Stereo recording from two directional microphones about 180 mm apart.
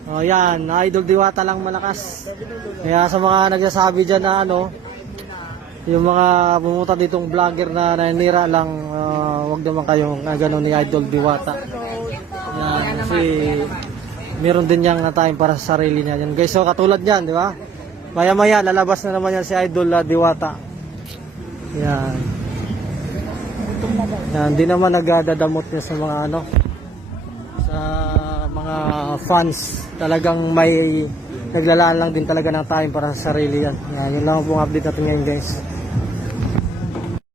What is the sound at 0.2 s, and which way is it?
A man's voice, 45° right (ahead or behind).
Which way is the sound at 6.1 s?
40° right (ahead or behind).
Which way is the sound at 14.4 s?
35° right (ahead or behind).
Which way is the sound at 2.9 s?
30° right (ahead or behind).